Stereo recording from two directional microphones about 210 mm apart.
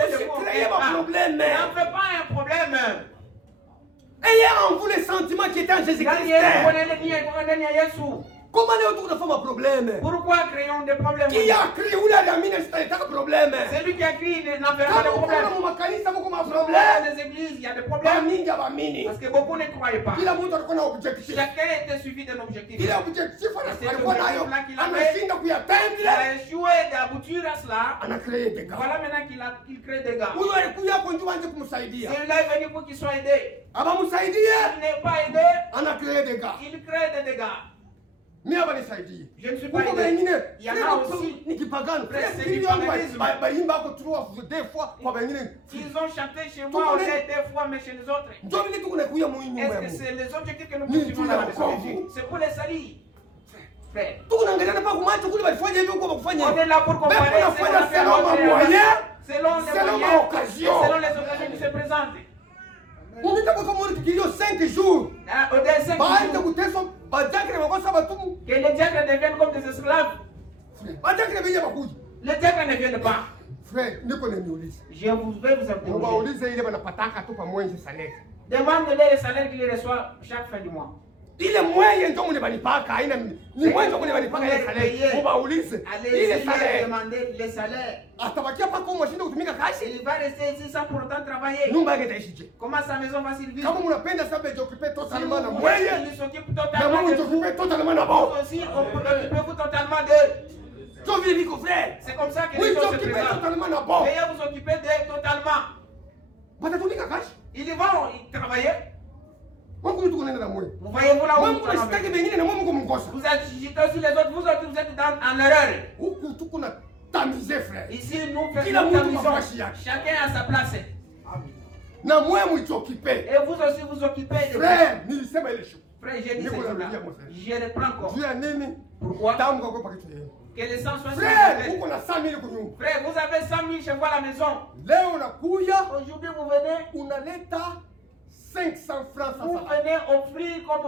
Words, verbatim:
créé un problème. N'en fais pas un problème. Ayez en vous les sentiments qui étaient en Jésus-Christ. Comment est autour de femme un problème? Pourquoi créons des problèmes? Qui a créé ou la mine c'est un problème? C'est lui qui a créé n'en fait pas de problème. Dans les églises, il y a des problèmes. Parce que beaucoup ne croyaient pas. Chacun était suivi d'un objectif. C'est l'objectif-là qu'il avait. Il a échoué d'aboutir à cela. Voilà maintenant qu'il a qu'il crée des gars. Celui-là est venu pour qu'il soit aidé. Il n'est pas aidé. Il crée des dégâts. Je ne suis pas aidé. Il y en a aussi. Ils ont chanté chez moi, on est des fois, mais chez les autres. Est-ce que c'est les objectifs que nous poursuivons dans la maison? C'est pour les salir. On est là pour comparer selon les occasions qui se présentent. On est là cinq jours. Que les diacres deviennent comme des esclaves. Les diacres ne viennent pas. Frère, je vais vous interroger. Demande-les le salaire qu'il reçoit chaque fin du mois. Il est moyen de ne pas payer. Il est moyen de ne pas payer. Allez demander les salaires. Il va rester ici sans pour autant travailler. Comment sa maison va survivre? Il s'occupe totalement de vous. Vous aussi, occupez-vous totalement d'eux. C'est comme ça que les choses se présentent. Veuillez vous occuper d'eux totalement. Ils vont travailler. Vous voyez-vous là où vous travaillez? Vous agitez aussi les autres, vous autres vous êtes dans, en erreur. Ici nous faisons tamisons. Chacun a sa place. Et vous aussi vous occupez. Frère, Frère, j'ai dit cela. Je reprends encore. Pourquoi? Que les sang soit frère, frère, vous avez cent mille chez vous à la maison. Aujourd'hui vous venez. cinq cents francs. Vous venez offrir comme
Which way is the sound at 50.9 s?
10° right (ahead or behind).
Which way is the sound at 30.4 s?
10° right (ahead or behind).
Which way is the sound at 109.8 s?
5° right (ahead or behind).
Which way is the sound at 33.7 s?
10° right (ahead or behind).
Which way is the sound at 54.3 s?
15° right (ahead or behind).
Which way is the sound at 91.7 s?
10° right (ahead or behind).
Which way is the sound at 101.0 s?
5° right (ahead or behind).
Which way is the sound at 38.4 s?
5° right (ahead or behind).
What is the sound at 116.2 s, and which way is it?
A man's voice, 10° right (ahead or behind).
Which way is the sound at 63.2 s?
10° right (ahead or behind).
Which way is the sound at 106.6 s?
5° right (ahead or behind).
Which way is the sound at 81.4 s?
10° right (ahead or behind).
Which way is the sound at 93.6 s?
10° right (ahead or behind).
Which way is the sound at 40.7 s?
10° right (ahead or behind).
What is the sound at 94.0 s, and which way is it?
A man's voice, 10° right (ahead or behind).